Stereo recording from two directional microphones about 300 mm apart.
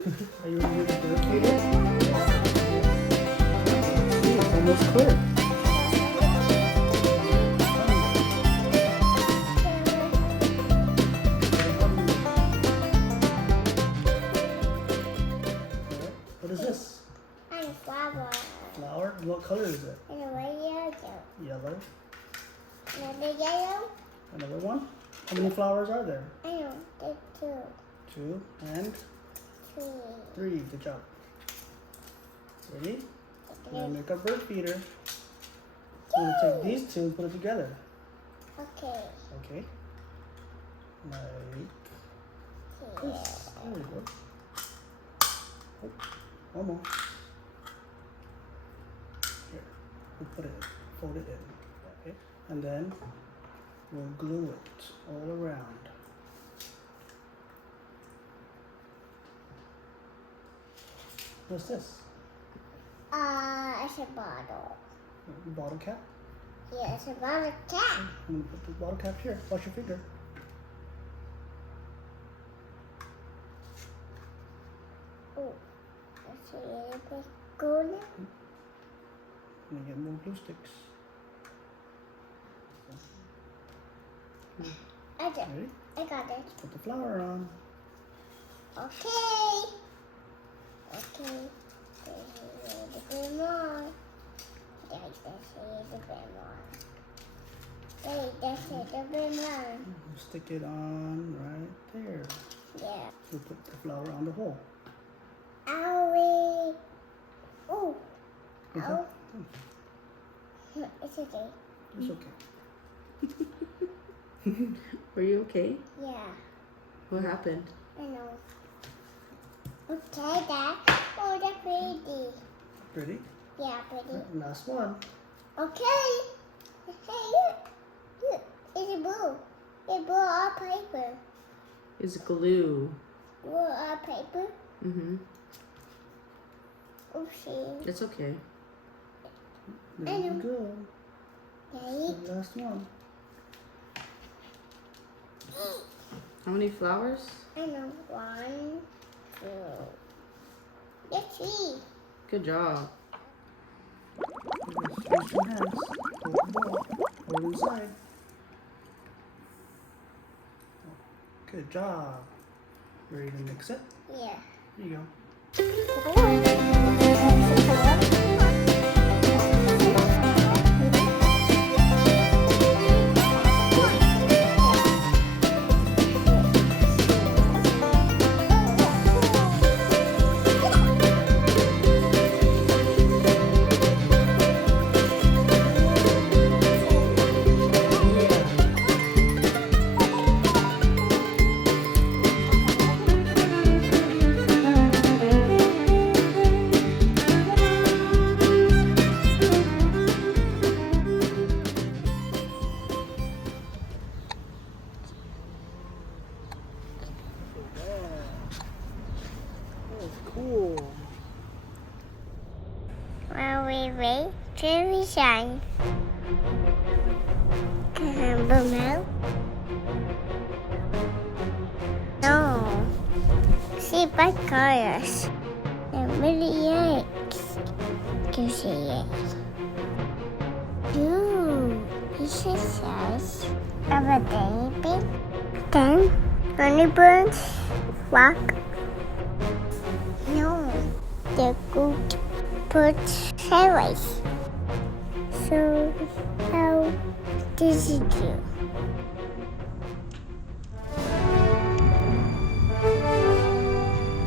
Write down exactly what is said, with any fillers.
Are you ready to dedicate it? See, it's almost clear. What is this? A flower. Flower? What color is it? Yellow. Yellow. Another yellow. Another one? How many flowers are there? I know, there's two. Two and? Three. Three, good job. Ready? We're going to make a bird feeder. We're going to take these two and put it together. Okay. Okay. Like this. There we go. Oh, almost. Here, we'll put it, fold it in. Okay. And then we'll glue it all around. What's this? Uh, it's a bottle. A bottle cap? Yeah, it's a bottle cap. I'm going to put the bottle cap here. Watch your finger. Oh, that's a little bit good. I'm going to get more glue sticks. I did. Ready? I got it. Let's put the flower on. Okay. Okay. There's a little bit more. There's a little bit more. There's a little bit more. Stick it on right there. Yeah. We'll put the flower on the hole. Owie. Oh. Ow. It's okay. It's okay. Were you okay? Yeah. What happened? I know. Okay, Dad. Oh, that's pretty. Pretty? Yeah, pretty. Last one. Okay. Hey, look. Look. It's a blue. It's blue or paper. It's glue. Blue or paper? Mm-hmm. Oopsie. It's okay. There you go. That's the last one. How many flowers? I know. One, two, yes, three. Good job. Use your hands. Hold the ball. Hold inside. Good job. Ready to mix it? Yeah. Here you go. Cool. While we wait till we shine. Campbell. No. See bright colors. They're really eggs. Can you see it? Ooh, this is size of a baby. Then honeybirds walk. No, they're good put sideways. So how does it do?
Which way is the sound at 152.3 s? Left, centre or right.
Left.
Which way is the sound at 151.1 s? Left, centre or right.
Centre.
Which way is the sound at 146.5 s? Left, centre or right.
Left.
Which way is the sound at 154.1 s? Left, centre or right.
Centre.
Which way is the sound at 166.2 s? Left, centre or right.
Centre.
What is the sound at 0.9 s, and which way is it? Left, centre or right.
Music, centre.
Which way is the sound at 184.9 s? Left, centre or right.
Centre.